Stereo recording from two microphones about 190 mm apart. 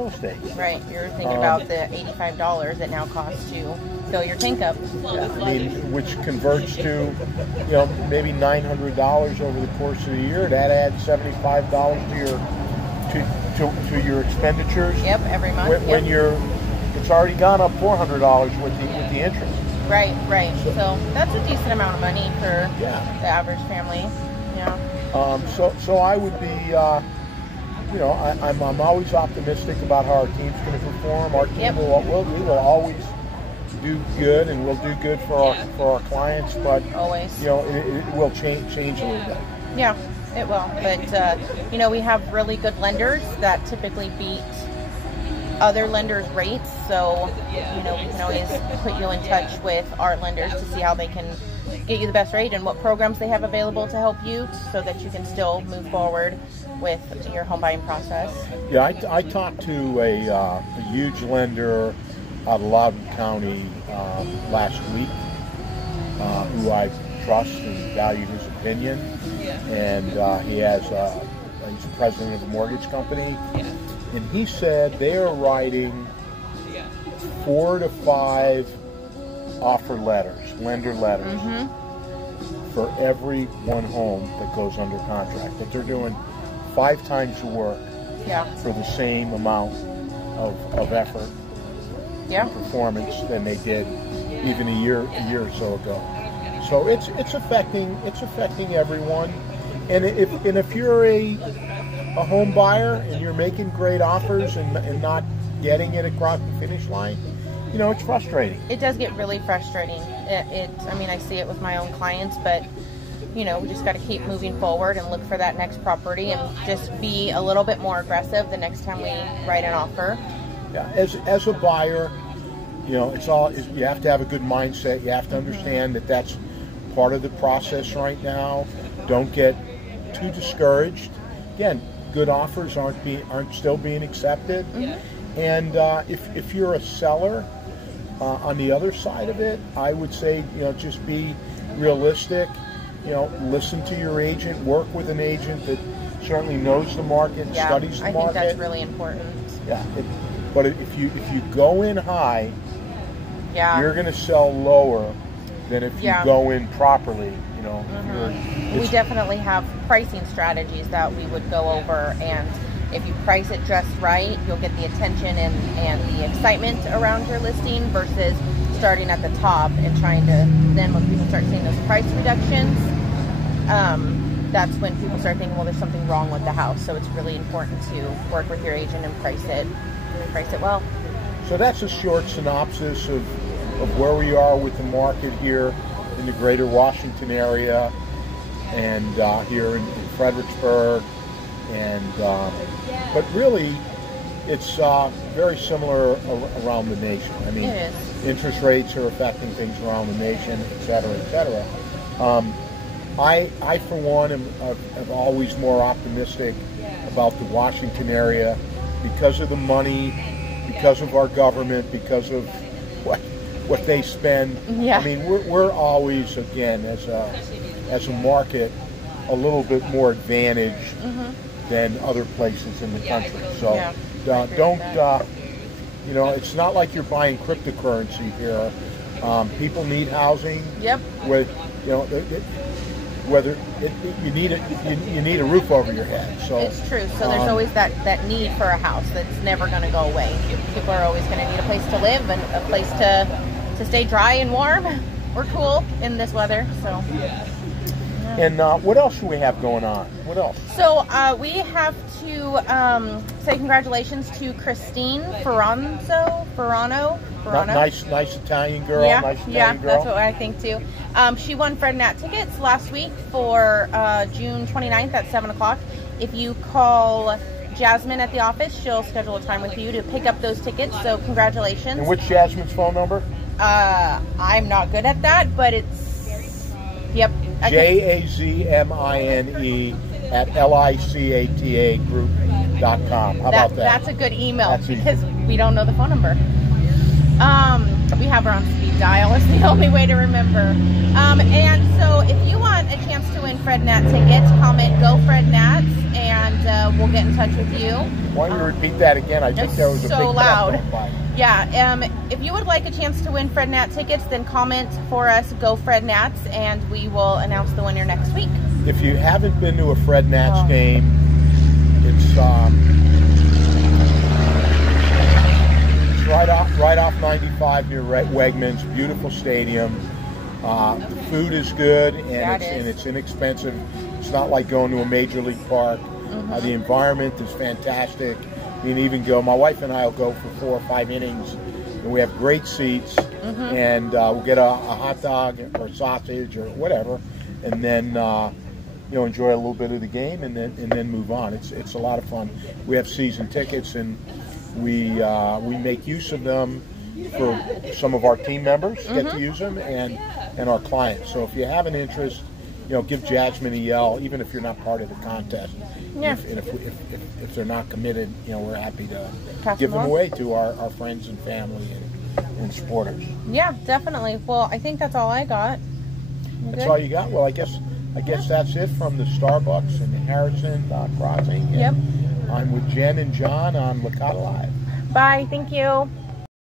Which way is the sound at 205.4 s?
25° left (ahead or behind).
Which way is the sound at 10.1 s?
20° left (ahead or behind).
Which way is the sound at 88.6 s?
20° left (ahead or behind).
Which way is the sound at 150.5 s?
20° left (ahead or behind).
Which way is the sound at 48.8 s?
20° right (ahead or behind).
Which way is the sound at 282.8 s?
20° left (ahead or behind).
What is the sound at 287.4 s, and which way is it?
A woman's voice, 20° right (ahead or behind).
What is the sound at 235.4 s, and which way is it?
Speech, 20° left (ahead or behind).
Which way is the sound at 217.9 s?
25° left (ahead or behind).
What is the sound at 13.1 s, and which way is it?
Speech, 15° left (ahead or behind).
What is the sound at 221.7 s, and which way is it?
Speech, 25° left (ahead or behind).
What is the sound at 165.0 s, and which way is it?
Speech, 15° right (ahead or behind).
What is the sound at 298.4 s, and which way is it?
Speech, 25° left (ahead or behind).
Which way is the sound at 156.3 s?
15° left (ahead or behind).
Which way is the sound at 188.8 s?
25° left (ahead or behind).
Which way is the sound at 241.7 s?
15° right (ahead or behind).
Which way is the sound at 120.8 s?
25° left (ahead or behind).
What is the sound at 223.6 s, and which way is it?
Speech, 20° left (ahead or behind).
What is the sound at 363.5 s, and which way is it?
A woman's voice, 20° right (ahead or behind).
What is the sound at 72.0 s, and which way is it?
Speech, 20° left (ahead or behind).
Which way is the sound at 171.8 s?
20° right (ahead or behind).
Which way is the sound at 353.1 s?
25° left (ahead or behind).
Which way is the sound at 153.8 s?
20° left (ahead or behind).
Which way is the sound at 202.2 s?
25° left (ahead or behind).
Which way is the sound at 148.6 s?
15° right (ahead or behind).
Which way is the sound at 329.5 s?
25° left (ahead or behind).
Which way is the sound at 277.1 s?
20° right (ahead or behind).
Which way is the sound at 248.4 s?
20° left (ahead or behind).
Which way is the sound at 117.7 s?
20° right (ahead or behind).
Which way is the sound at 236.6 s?
20° right (ahead or behind).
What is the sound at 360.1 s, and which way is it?
Speech, 25° left (ahead or behind).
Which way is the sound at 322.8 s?
25° left (ahead or behind).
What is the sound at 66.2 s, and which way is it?
A man's voice, 25° left (ahead or behind).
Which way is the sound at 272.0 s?
15° left (ahead or behind).